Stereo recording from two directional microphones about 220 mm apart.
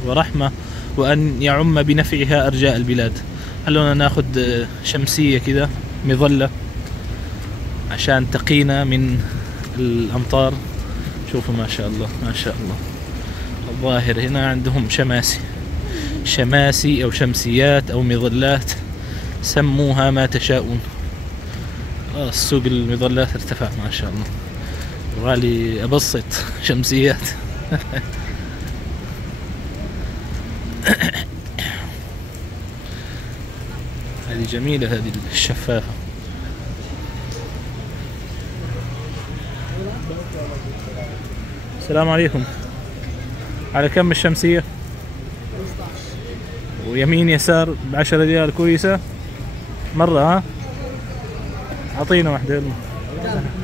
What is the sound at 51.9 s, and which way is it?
Speech, 15° right (ahead or behind).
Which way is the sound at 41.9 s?
10° right (ahead or behind).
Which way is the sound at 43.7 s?
10° right (ahead or behind).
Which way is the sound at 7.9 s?
Centre (ahead or behind).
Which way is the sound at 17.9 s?
5° right (ahead or behind).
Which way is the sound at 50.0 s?
10° right (ahead or behind).